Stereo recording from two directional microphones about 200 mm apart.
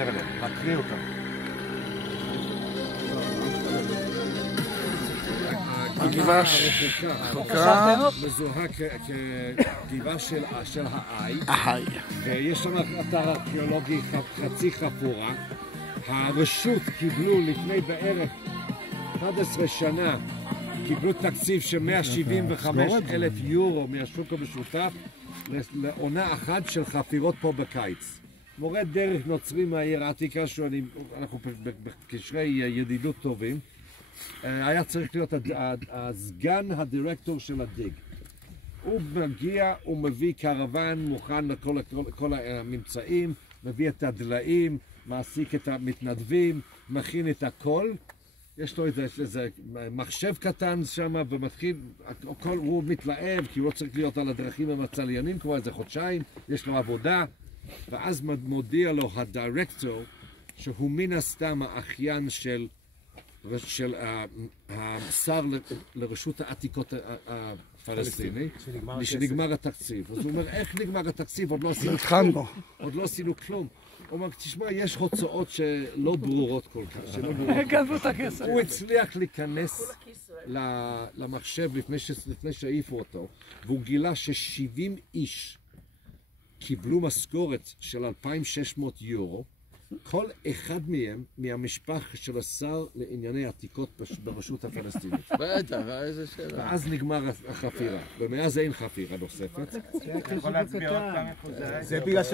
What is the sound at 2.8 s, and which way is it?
Music, 10° left (ahead or behind).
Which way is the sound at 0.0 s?
10° left (ahead or behind).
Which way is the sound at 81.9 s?
65° left (ahead or behind).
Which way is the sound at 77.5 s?
10° right (ahead or behind).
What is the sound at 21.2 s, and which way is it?
A man's voice, 60° left (ahead or behind).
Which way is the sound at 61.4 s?
60° left (ahead or behind).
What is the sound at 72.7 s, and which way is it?
Speech, 55° left (ahead or behind).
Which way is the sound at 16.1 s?
60° left (ahead or behind).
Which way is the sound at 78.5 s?
65° left (ahead or behind).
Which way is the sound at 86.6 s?
60° left (ahead or behind).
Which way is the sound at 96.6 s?
65° left (ahead or behind).